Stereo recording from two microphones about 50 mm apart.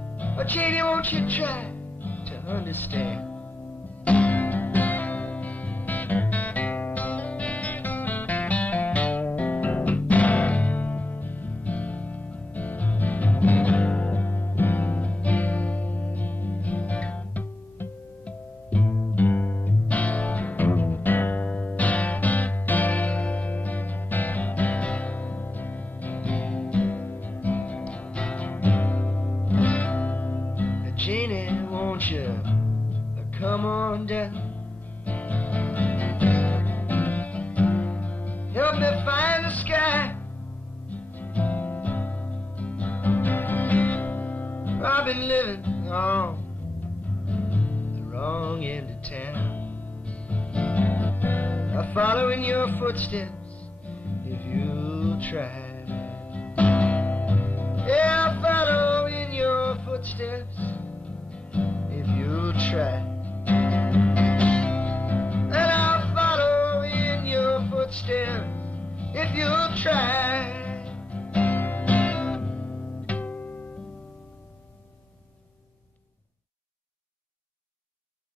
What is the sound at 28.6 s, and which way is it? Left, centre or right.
Music, left.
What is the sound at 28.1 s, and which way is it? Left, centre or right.
Music, left.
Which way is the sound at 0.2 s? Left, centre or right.
Left.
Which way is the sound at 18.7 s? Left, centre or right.
Left.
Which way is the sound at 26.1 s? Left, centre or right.
Left.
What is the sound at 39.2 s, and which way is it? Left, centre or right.
Music, left.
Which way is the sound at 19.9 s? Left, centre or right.
Left.